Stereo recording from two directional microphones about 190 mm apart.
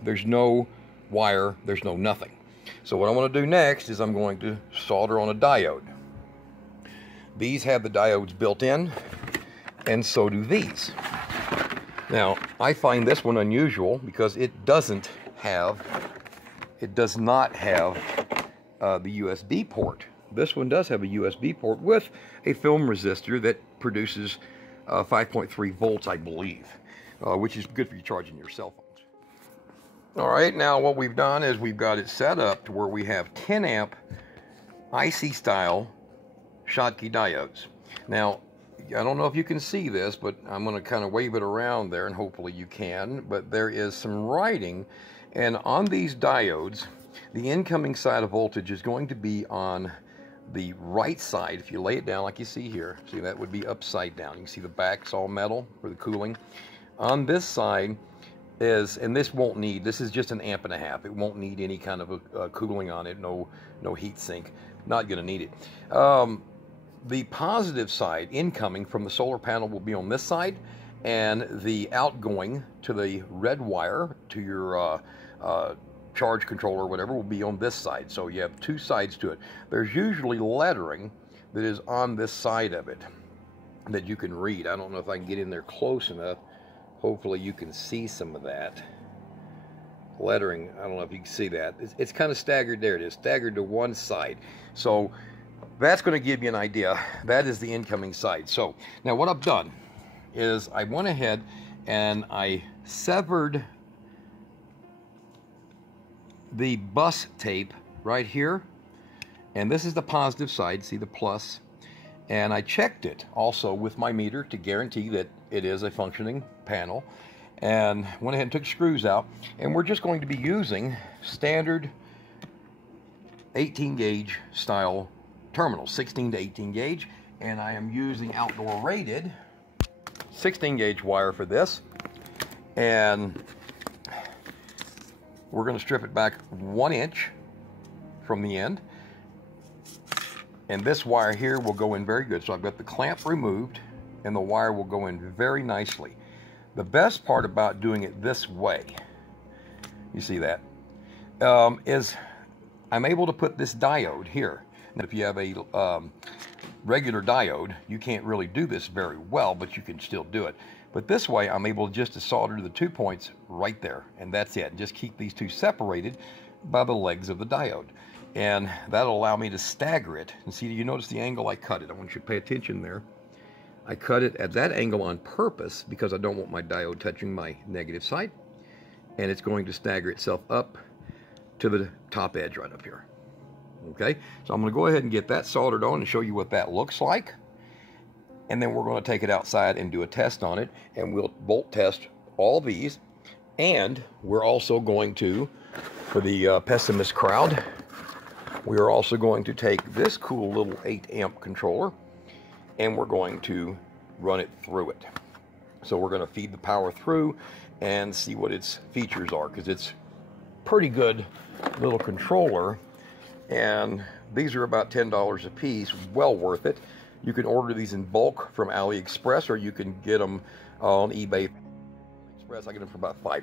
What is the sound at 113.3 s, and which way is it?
Speech, 10° left (ahead or behind).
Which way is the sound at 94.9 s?
5° left (ahead or behind).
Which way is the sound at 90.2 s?
60° left (ahead or behind).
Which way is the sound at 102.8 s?
Centre (ahead or behind).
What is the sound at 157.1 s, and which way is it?
Speech, 5° left (ahead or behind).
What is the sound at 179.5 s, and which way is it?
Speech, centre (ahead or behind).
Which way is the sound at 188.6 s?
10° left (ahead or behind).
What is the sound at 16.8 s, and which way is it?
Speech, centre (ahead or behind).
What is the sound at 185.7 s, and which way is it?
Speech, 10° left (ahead or behind).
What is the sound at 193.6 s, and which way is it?
Speech, 20° left (ahead or behind).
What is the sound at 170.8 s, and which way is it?
Speech, 10° left (ahead or behind).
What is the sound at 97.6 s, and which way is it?
Speech, 20° left (ahead or behind).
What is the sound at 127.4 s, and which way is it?
Speech, 20° left (ahead or behind).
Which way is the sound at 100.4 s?
5° left (ahead or behind).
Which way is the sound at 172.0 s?
20° left (ahead or behind).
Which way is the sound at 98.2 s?
5° left (ahead or behind).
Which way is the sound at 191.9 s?
65° left (ahead or behind).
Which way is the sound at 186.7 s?
20° left (ahead or behind).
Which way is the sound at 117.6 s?
Centre (ahead or behind).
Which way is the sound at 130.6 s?
20° left (ahead or behind).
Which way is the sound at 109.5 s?
5° left (ahead or behind).